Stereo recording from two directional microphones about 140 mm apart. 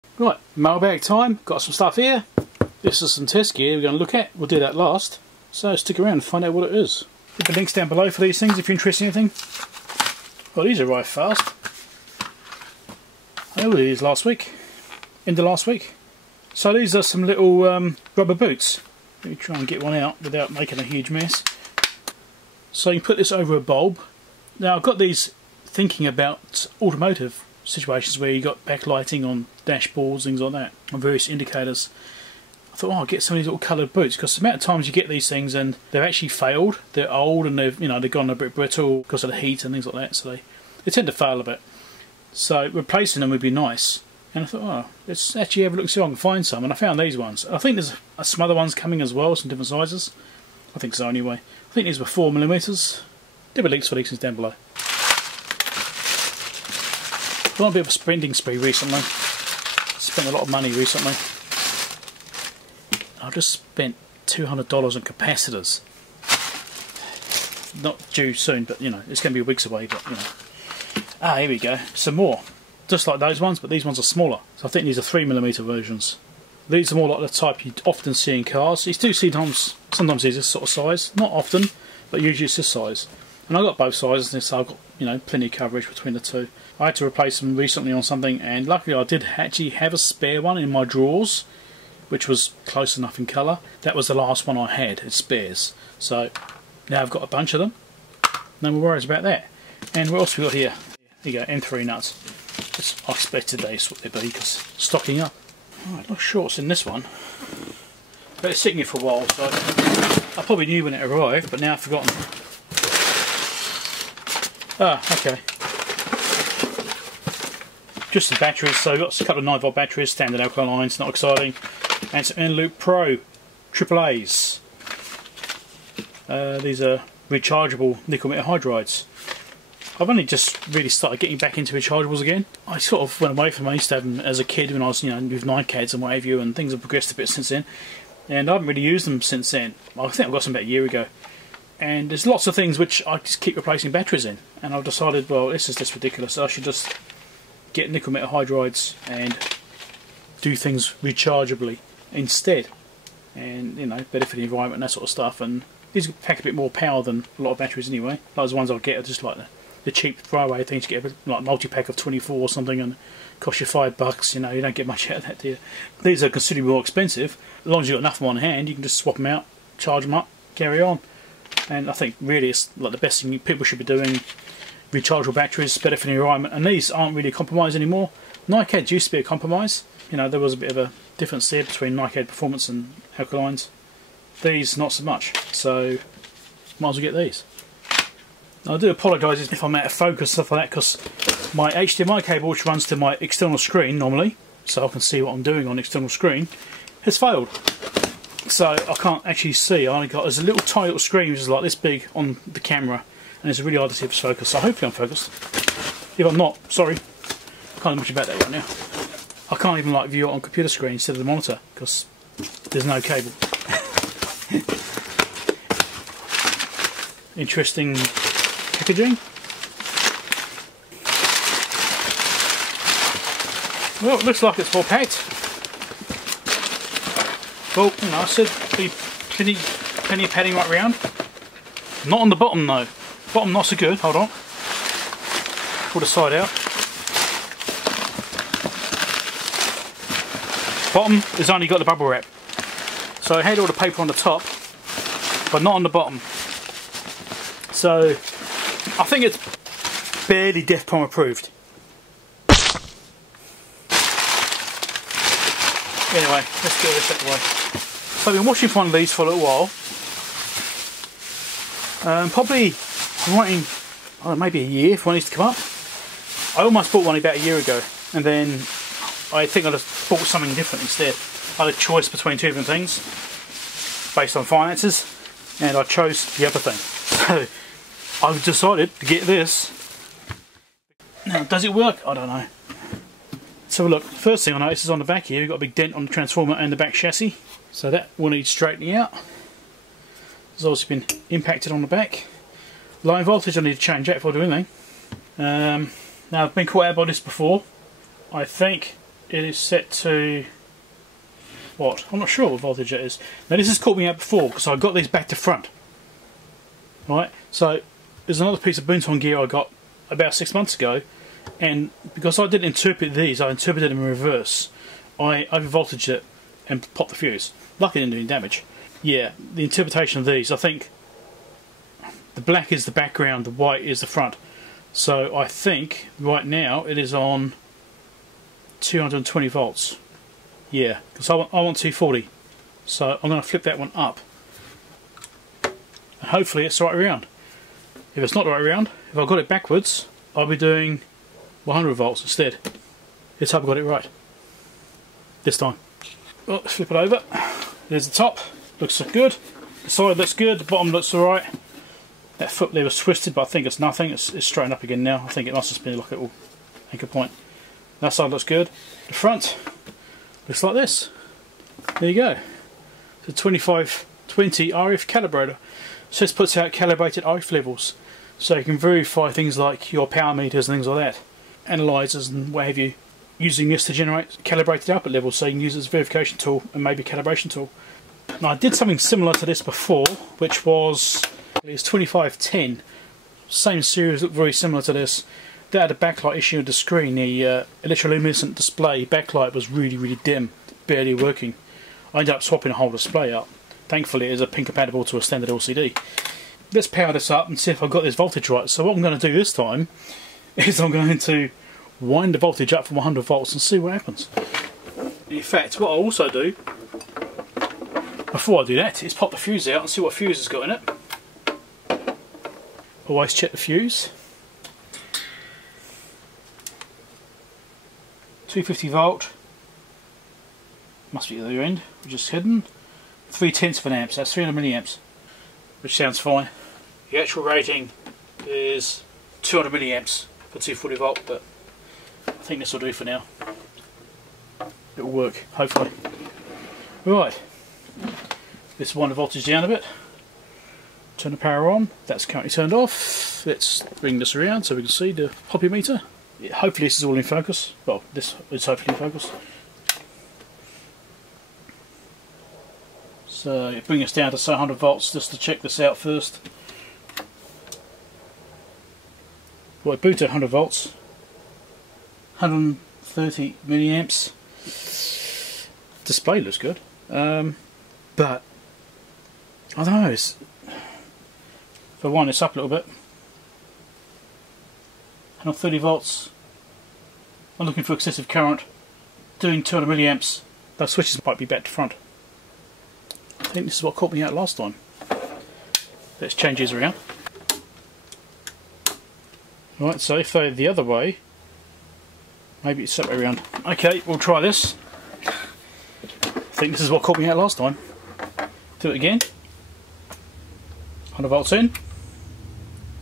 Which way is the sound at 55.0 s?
Centre (ahead or behind).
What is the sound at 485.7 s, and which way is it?
Finger snapping, 15° right (ahead or behind).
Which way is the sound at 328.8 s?
25° right (ahead or behind).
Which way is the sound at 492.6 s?
25° right (ahead or behind).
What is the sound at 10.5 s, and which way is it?
Speech, 25° right (ahead or behind).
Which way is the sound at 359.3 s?
25° right (ahead or behind).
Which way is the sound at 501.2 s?
20° right (ahead or behind).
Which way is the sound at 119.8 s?
20° right (ahead or behind).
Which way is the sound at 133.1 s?
40° right (ahead or behind).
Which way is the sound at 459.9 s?
30° right (ahead or behind).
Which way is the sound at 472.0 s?
15° right (ahead or behind).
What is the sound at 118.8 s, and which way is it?
Speech, 20° right (ahead or behind).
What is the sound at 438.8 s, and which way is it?
Speech, 15° right (ahead or behind).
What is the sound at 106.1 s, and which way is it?
Speech, 20° right (ahead or behind).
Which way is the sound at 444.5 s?
25° right (ahead or behind).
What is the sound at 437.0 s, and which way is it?
Speech, 25° right (ahead or behind).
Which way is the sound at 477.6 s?
10° right (ahead or behind).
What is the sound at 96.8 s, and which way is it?
Speech, 35° right (ahead or behind).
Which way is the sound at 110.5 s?
25° right (ahead or behind).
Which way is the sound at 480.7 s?
25° right (ahead or behind).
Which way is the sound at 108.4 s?
15° right (ahead or behind).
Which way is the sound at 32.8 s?
30° right (ahead or behind).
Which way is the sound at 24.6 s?
25° right (ahead or behind).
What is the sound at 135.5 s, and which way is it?
Speech, 35° right (ahead or behind).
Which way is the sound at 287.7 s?
35° right (ahead or behind).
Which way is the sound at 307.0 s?
30° right (ahead or behind).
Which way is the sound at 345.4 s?
35° right (ahead or behind).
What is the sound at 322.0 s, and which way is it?
Speech, 30° right (ahead or behind).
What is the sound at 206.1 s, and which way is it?
Speech, 20° right (ahead or behind).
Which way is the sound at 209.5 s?
25° right (ahead or behind).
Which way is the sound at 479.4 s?
10° right (ahead or behind).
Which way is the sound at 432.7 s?
15° right (ahead or behind).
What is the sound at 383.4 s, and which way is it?
Speech, 30° right (ahead or behind).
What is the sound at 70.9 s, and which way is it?
Speech, 20° right (ahead or behind).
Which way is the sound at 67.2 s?
30° right (ahead or behind).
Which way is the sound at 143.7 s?
30° right (ahead or behind).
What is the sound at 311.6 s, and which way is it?
Speech, 25° right (ahead or behind).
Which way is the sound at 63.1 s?
30° right (ahead or behind).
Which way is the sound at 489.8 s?
30° right (ahead or behind).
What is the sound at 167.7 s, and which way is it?
Speech, 30° right (ahead or behind).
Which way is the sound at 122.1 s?
20° right (ahead or behind).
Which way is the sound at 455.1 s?
10° right (ahead or behind).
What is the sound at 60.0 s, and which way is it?
Speech, 30° right (ahead or behind).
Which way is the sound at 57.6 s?
30° right (ahead or behind).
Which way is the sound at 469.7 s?
25° right (ahead or behind).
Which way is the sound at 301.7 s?
20° right (ahead or behind).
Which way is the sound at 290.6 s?
30° right (ahead or behind).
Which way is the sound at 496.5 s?
20° right (ahead or behind).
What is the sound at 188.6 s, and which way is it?
Speech, 20° right (ahead or behind).